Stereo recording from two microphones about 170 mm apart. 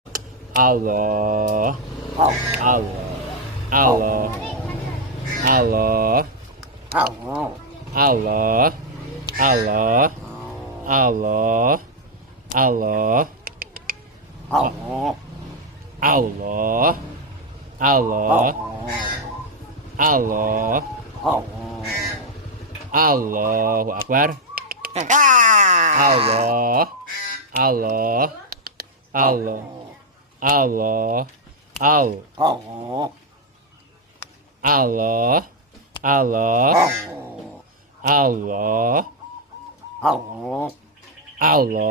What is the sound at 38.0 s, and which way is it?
Speech, 55° right (ahead or behind).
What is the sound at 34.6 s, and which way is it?
Speech, 55° right (ahead or behind).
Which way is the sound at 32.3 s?
25° right (ahead or behind).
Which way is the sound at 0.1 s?
55° right (ahead or behind).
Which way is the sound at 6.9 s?
10° right (ahead or behind).